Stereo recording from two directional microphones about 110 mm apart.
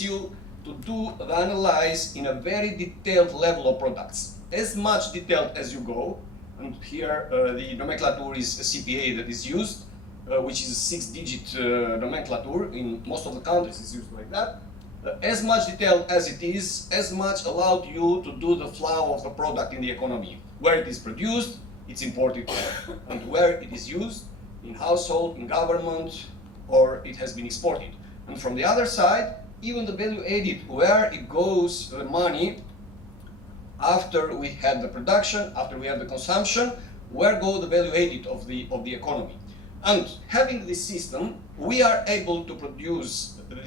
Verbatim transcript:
you to do the analyze in a very detailed level of products, as much detailed as you go. And here uh, the nomenclature is a C P A that is used, uh, which is a six-digit uh, nomenclature. In most of the countries it's used like that. Uh, as much detailed as it is, as much allowed you to do the flow of the product in the economy, where it is produced, it's imported, and where it is used, in household, in government, or it has been exported. And from the other side, even the value added, where it goes, the money, after we had the production, after we had the consumption, where go the value added of the, of the economy. And having this system, we are able to produce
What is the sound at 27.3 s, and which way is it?
Speech, 70° left (ahead or behind).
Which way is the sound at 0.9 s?
40° left (ahead or behind).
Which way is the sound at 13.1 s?
45° left (ahead or behind).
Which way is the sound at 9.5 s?
90° left.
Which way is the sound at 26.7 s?
40° left (ahead or behind).